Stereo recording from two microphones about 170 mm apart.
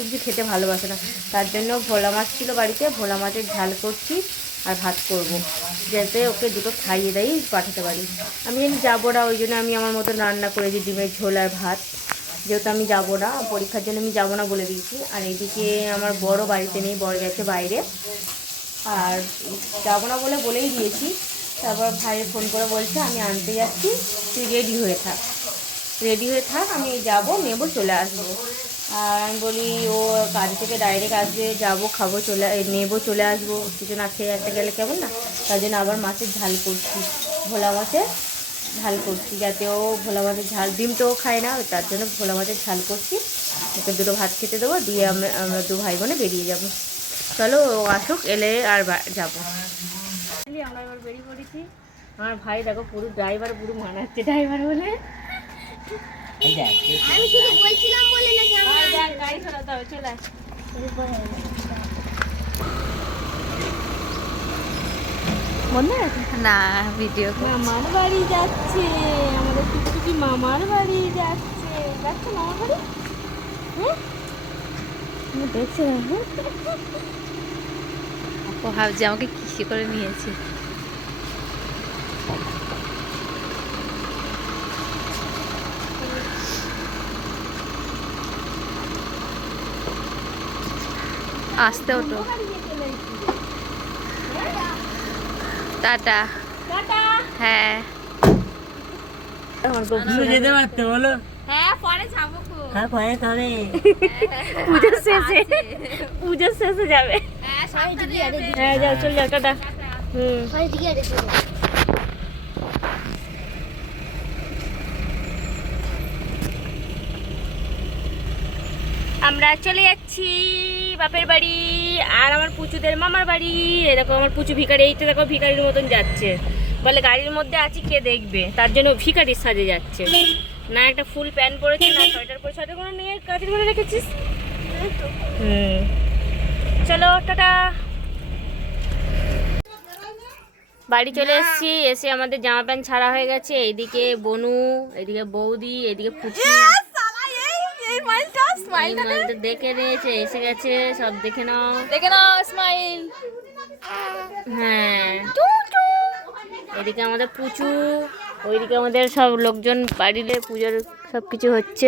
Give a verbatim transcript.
সবজি খেতে ভালোবাসে না, তার জন্য ভোলা মাছ ছিল বাড়িতে, ভোলা মাছের ঝাল করছি আর ভাত করব, যাতে ওকে দুটো খাইয়ে দেয় পাঠাতে পারি। আমি জানি যাবো না, ওই জন্য আমি আমার মতো রান্না করেছি ডিমের ঝোল আর ভাত, যেহেতু আমি যাবো না পরীক্ষার জন্য, আমি যাবো না বলে দিয়েছি। আর এইদিকে আমার বড় বাড়িতে নেই, বড় গেছে বাইরে, আর যাবো না বলে বলেই দিয়েছি। তারপর ভাইয়ের ফোন করে বলছে আমি আনতে যাচ্ছি, তুই রেডি হয়ে থাক, রেডি হয়ে থাক, আমি যাবো নেবো চলে আসবো। আর আমি বলি ও কাজ থেকে ডাইরেক্ট আসবে, যাবো খাবো চলে নেবো চলে আসবো, কিছু না খেয়ে একটা গেলে কেমন না, তার জন্য আবার মাছের ঝাল করছি, ভোলা মাছের ঝাল করছি, যাতে ও ভোলা মাছের ঝাল, ডিম তো ও খায় না, তার জন্য ভোলা মাছের ঝাল করছি, ওকে দুটো ভাত খেতে দেবো, দিয়ে আমরা আমরা দু ভাই বোনে বেরিয়ে যাব। চলো ও আসুক, এলে আর যাবো। আমরা এবার বেরিয়ে পড়েছি। আমার ভাই দেখো পুরো ড্রাইভার পুরো মানাচ্ছে, ড্রাইভার বলে আমি শুধু বলছিলাম বলে না, গাড়ি চালাতে হবে, চলে আস। মনে আছে না ভিডিও, মামার বাড়ি যাচ্ছে, আমাদের টুকটুকি মামার বাড়ি যাচ্ছে, যাচ্ছে মামার বাড়ি। হ্যাঁ দেখছি ও ভাবছি আমাকে কিসে করে নিয়েছে। আসতে ওটো, টাটা হ্যাঁ যেতে পারতো বলো, হ্যাঁ পরে যাবো, হ্যাঁ পরে তবে পূজার শেষে, পূজার শেষে যাবে, হ্যাঁ যাও চল যাও টাটা। হুম আমরা চলে যাচ্ছি বাপের বাড়ি, আর আমার পুচুদের মামার বাড়ি। এরকম আমার পুচু ভিখারি, এইটা দেখো ভিখারির মতন যাচ্ছে, বলে গাড়ির মধ্যে আছি কে দেখবে, তার জন্য ভিখারির সাজে যাচ্ছে। না একটা ফুল প্যান্ট পরেছে, না সোয়েটার পরে, সোয়েটার করে নিয়ে কাজের করে রেখেছিস। হুম চলো টাটা। বাড়ি চলে এসেছি, এসে আমাদের জামা প্যান্ট ছাড়া হয়ে গেছে। এইদিকে বনু, এদিকে বৌদি, এদিকে পুচু দেখে নিয়েছে, এসে গেছে, সব দেখে নাও, দেখে নাও স্মাইল। হ্যাঁ এদিকে আমাদের পুচু, ওইদিকে আমাদের সব লোকজন বাড়িতে পুজোর সব কিছু হচ্ছে।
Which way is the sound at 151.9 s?
25° left (ahead or behind).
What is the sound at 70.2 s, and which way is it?
Speech, 30° left (ahead or behind).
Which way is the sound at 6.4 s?
10° left (ahead or behind).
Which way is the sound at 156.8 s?
55° right (ahead or behind).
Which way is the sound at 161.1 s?
20° left (ahead or behind).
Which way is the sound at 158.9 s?
5° right (ahead or behind).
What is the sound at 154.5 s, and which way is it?
A child's voice, 65° right (ahead or behind).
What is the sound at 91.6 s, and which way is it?
Speech, centre (ahead or behind).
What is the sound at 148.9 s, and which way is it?
A child's voice, 70° right (ahead or behind).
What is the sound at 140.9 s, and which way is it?
A woman's voice, 10° right (ahead or behind).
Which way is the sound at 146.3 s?
5° left (ahead or behind).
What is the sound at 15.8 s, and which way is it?
Speech, centre (ahead or behind).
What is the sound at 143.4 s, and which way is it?
A child's voice, 35° right (ahead or behind).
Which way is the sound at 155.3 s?
30° left (ahead or behind).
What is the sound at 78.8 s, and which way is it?
Speech, 5° right (ahead or behind).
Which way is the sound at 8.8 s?
10° left (ahead or behind).